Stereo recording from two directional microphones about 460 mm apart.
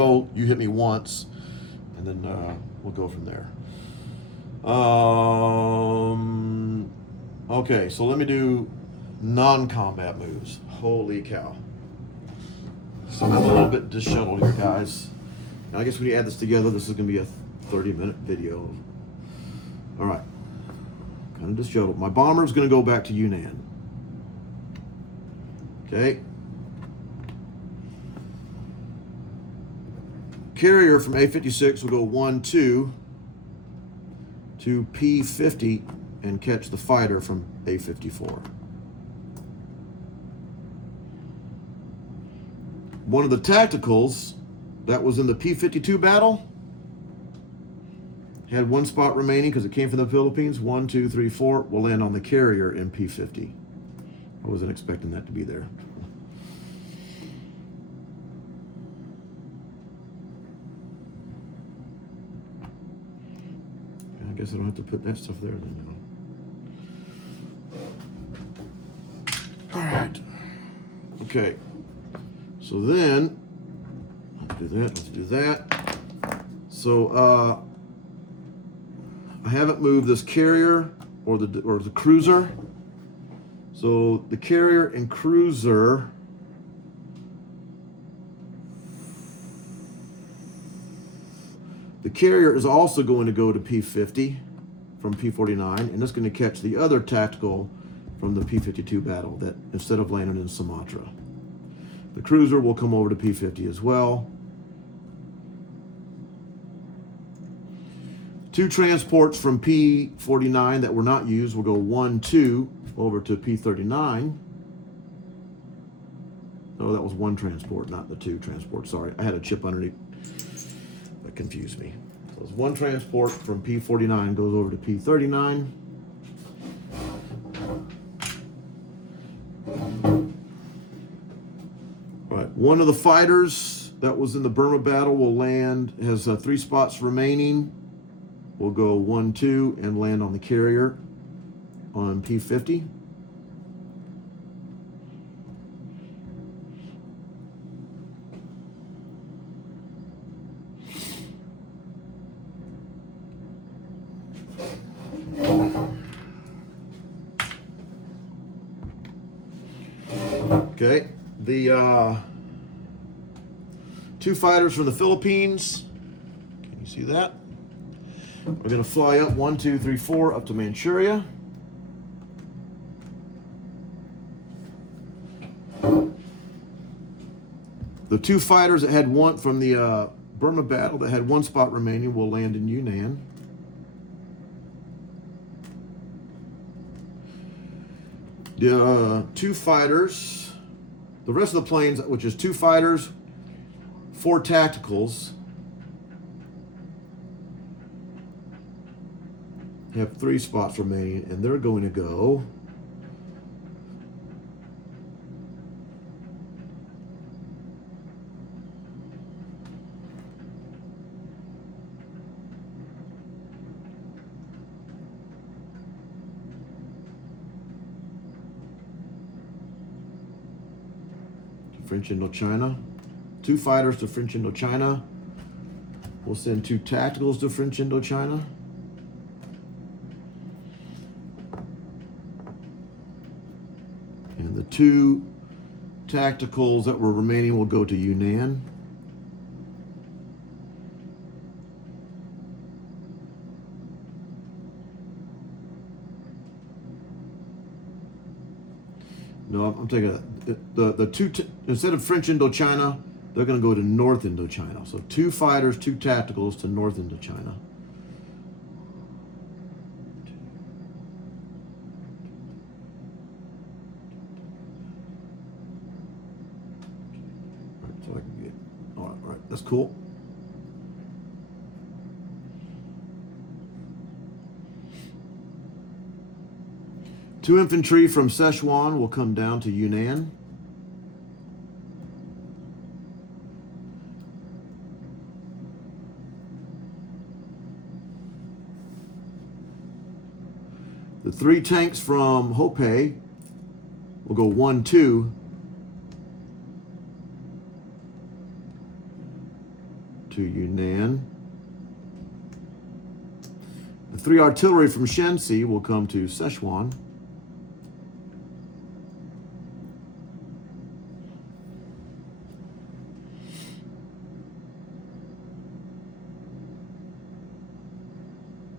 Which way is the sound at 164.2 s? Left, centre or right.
Centre.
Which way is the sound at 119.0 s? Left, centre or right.
Centre.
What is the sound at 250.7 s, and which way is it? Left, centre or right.
Speech, centre.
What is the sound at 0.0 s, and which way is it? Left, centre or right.
Mantra, centre.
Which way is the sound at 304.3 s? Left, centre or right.
Centre.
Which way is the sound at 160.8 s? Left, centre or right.
Centre.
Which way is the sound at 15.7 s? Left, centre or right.
Centre.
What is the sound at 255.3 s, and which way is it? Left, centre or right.
Speech, centre.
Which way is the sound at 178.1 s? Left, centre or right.
Centre.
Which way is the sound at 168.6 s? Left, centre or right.
Centre.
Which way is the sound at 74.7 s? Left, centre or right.
Centre.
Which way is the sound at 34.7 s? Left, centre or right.
Centre.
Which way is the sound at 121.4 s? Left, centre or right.
Centre.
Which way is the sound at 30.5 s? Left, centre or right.
Centre.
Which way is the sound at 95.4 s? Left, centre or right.
Centre.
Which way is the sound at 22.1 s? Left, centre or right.
Centre.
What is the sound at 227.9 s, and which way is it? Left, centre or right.
Speech, centre.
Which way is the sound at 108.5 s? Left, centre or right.
Centre.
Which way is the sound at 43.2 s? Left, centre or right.
Centre.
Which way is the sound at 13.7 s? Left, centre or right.
Centre.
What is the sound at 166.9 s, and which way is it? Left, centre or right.
Speech, centre.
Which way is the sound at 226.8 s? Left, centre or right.
Centre.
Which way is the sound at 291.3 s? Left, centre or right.
Centre.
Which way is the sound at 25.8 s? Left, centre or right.
Centre.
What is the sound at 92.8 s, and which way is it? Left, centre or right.
Speech, centre.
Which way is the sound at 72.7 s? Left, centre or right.
Centre.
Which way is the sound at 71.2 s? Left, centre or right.
Centre.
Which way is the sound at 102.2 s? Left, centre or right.
Centre.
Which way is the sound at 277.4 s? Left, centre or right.
Centre.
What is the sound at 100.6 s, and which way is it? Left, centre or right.
Speech, centre.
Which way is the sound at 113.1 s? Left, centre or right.
Centre.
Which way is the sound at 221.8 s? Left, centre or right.
Centre.